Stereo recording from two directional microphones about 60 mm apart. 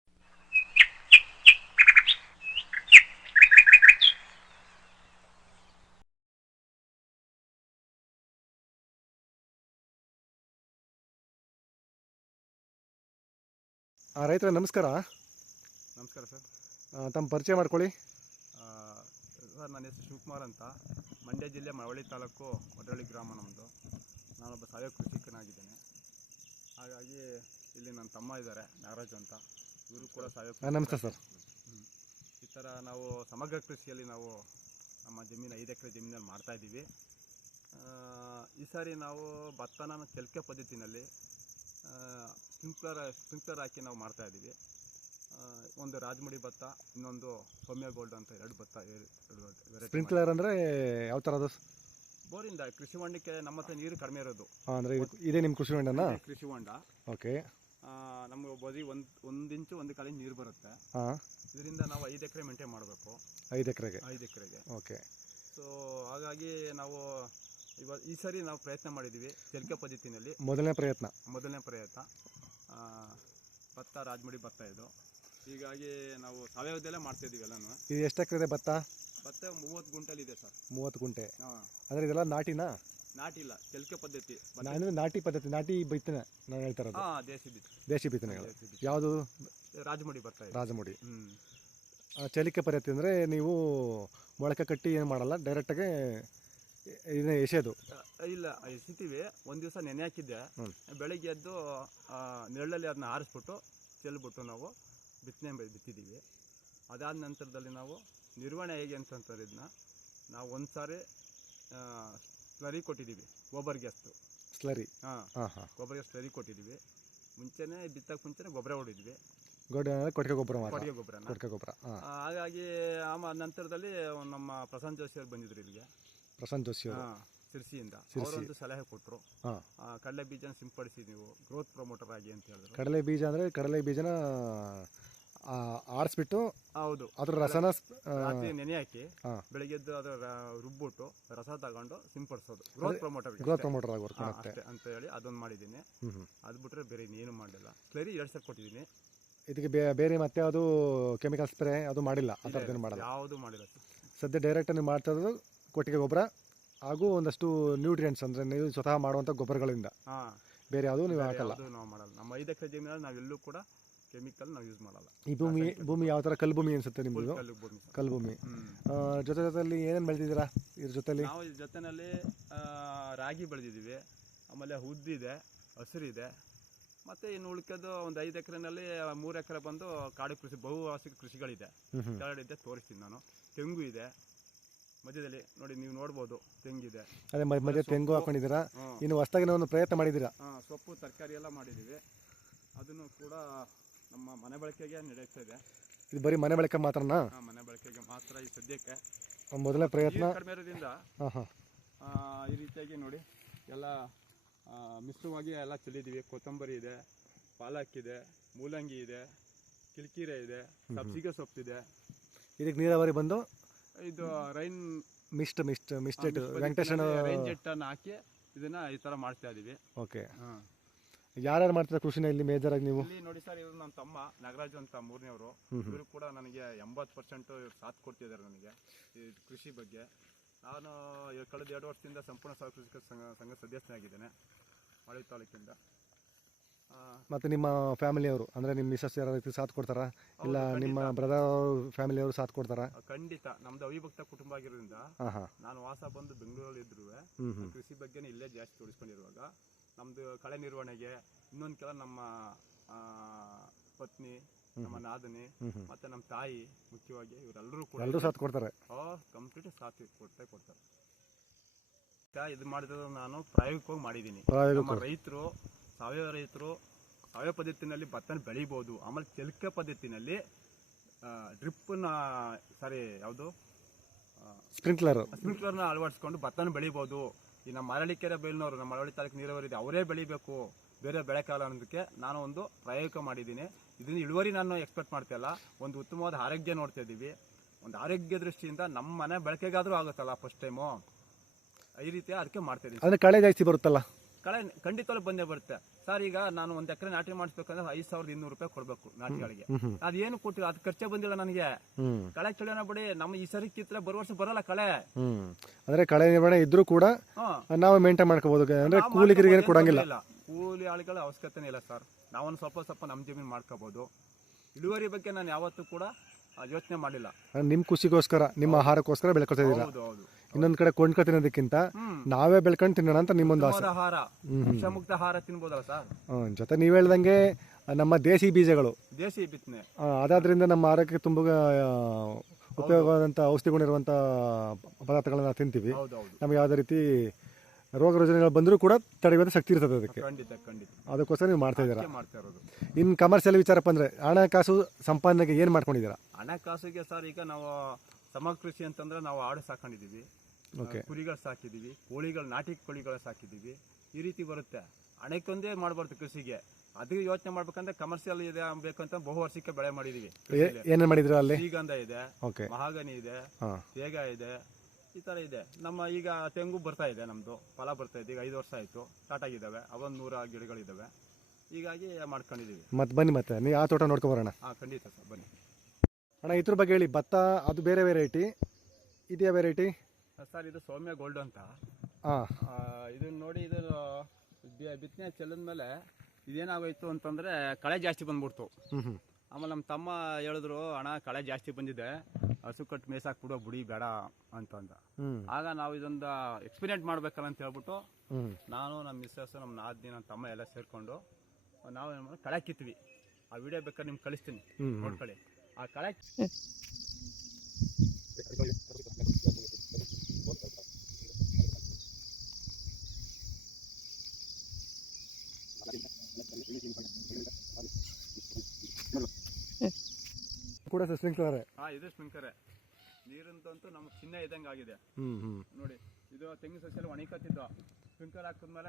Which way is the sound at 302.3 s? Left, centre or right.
Right.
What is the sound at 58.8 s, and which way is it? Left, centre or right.
Speech, centre.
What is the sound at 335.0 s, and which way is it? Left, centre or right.
Speech, left.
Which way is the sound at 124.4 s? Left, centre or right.
Right.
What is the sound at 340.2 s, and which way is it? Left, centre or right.
Cricket, right.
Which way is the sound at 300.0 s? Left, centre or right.
Right.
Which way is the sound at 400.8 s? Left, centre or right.
Right.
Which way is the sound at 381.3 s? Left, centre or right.
Right.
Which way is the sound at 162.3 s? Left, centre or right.
Right.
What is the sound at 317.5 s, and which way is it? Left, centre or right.
Speech, centre.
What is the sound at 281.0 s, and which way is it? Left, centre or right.
Speech, right.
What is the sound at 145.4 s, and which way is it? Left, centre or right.
Speech, right.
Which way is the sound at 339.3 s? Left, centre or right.
Left.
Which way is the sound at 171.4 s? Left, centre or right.
Left.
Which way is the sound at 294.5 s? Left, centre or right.
Right.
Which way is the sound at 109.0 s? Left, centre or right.
Centre.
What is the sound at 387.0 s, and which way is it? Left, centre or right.
Speech, right.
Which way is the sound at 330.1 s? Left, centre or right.
Centre.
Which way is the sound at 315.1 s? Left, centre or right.
Right.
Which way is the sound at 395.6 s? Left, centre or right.
Right.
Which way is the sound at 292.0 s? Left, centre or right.
Right.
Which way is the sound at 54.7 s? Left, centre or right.
Centre.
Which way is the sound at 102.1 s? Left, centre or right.
Right.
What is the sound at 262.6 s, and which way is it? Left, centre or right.
Speech, centre.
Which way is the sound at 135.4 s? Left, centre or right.
Centre.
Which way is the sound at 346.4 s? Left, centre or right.
Right.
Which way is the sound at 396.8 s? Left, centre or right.
Centre.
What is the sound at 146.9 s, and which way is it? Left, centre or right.
Speech, right.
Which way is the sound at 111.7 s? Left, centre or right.
Right.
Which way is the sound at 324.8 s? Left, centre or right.
Right.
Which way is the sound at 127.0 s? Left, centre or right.
Right.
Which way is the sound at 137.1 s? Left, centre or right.
Centre.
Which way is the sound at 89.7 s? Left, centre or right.
Right.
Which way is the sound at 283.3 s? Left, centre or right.
Right.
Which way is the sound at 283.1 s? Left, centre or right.
Right.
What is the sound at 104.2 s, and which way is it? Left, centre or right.
Cricket, centre.